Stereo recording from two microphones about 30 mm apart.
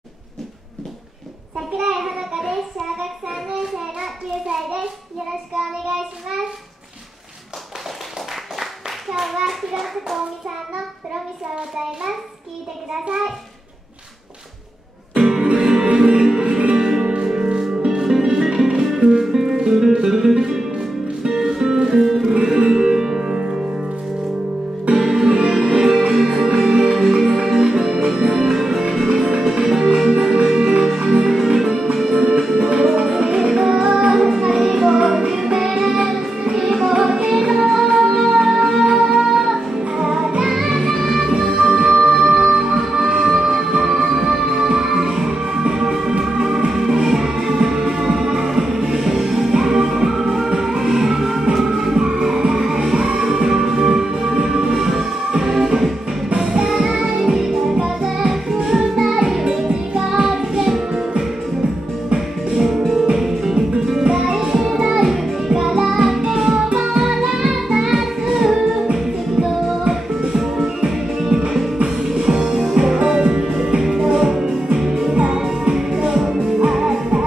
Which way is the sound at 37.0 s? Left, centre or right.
Centre.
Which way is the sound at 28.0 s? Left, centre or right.
Right.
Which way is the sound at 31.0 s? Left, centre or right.
Centre.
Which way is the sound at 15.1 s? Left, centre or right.
Right.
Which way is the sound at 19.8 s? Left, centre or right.
Centre.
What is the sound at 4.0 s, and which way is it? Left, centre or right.
Hands, centre.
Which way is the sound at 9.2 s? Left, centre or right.
Centre.